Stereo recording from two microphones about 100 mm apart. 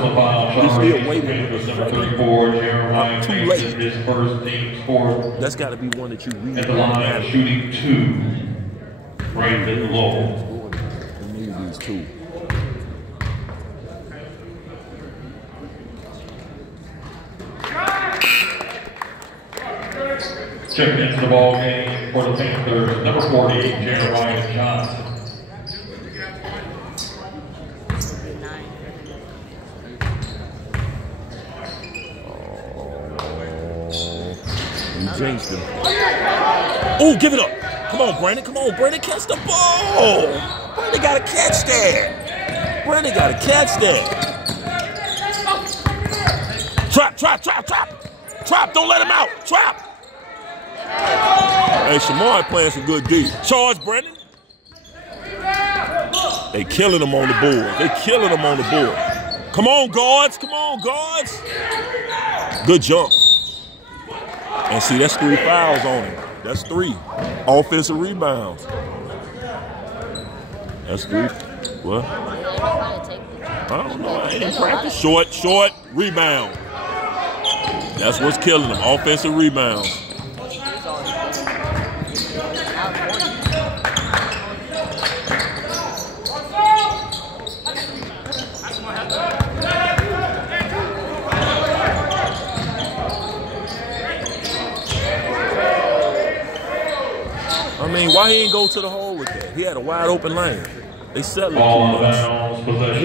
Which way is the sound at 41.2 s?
30° right (ahead or behind).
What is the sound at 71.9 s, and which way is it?
Basketball bounce, 65° right (ahead or behind).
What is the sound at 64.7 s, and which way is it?
Speech, 85° right.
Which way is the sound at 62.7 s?
90° right.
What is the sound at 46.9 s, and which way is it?
Music, 60° right (ahead or behind).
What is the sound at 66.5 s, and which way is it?
Speech, 50° right (ahead or behind).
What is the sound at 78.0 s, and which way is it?
Speech, 75° right (ahead or behind).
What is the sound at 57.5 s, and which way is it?
Speech, 90° right.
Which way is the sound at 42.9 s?
50° right (ahead or behind).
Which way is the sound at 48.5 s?
50° right (ahead or behind).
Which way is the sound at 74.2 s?
65° right (ahead or behind).